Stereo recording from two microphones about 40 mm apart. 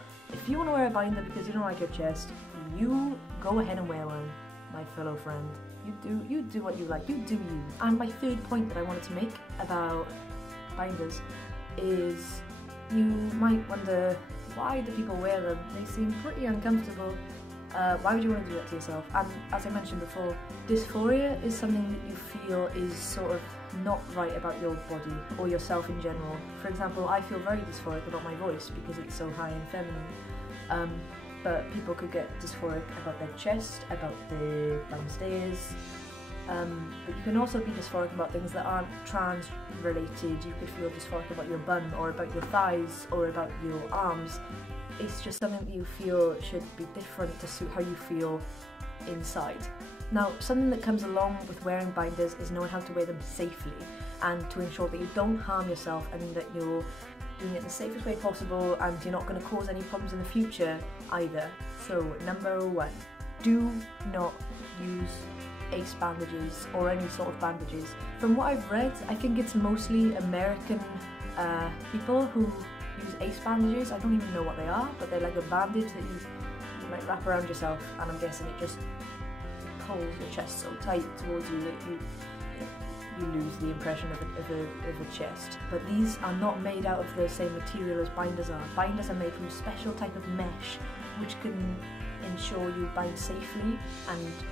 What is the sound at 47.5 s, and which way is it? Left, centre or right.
Speech, centre.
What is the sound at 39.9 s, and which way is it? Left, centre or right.
Speech, centre.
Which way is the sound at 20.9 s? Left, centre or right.
Centre.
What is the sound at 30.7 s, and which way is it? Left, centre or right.
Speech, centre.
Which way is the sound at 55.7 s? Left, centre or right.
Centre.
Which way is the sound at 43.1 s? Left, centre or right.
Centre.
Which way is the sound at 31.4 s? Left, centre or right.
Centre.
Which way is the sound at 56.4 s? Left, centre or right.
Centre.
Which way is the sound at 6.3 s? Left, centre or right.
Centre.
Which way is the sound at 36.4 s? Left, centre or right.
Centre.